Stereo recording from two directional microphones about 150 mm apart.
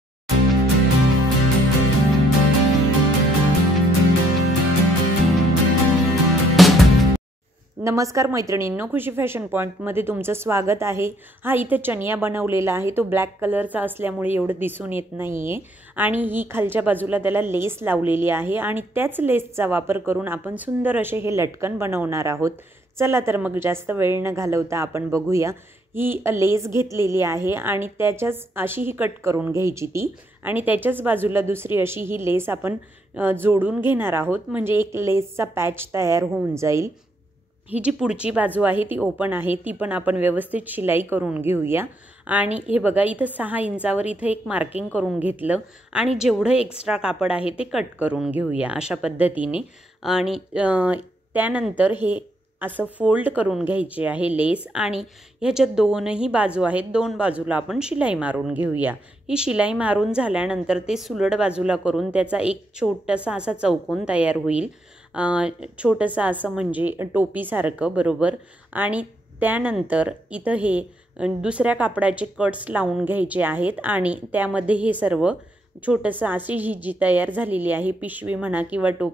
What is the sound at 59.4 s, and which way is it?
A woman's voice, 5° right (ahead or behind).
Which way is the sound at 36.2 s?
5° right (ahead or behind).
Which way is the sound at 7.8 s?
20° right (ahead or behind).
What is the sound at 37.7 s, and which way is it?
A woman's voice, 5° right (ahead or behind).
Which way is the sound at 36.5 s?
20° right (ahead or behind).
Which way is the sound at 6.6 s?
Centre (ahead or behind).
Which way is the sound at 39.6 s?
10° right (ahead or behind).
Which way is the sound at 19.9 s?
15° right (ahead or behind).